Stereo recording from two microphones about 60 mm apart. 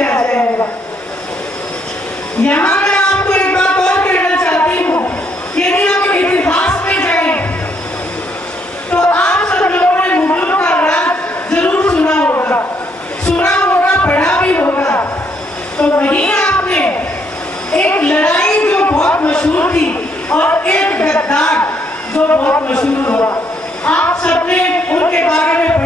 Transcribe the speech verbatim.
यहाँ मैं आपको एक बात और कहना चाहती हूँ, यदि हम इतिहास में जाएं तो आप सब लोगों ने मुगलों का राज जरूर सुना होगा, सुना होगा, पढ़ा भी होगा। तो वहीं आपने एक लड़ाई जो बहुत मशहूर थी और एक गद्दार जो बहुत मशहूर हुआ, आप सबने उनके बारे में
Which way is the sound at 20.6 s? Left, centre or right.
Left.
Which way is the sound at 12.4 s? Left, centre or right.
Left.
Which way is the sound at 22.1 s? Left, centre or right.
Left.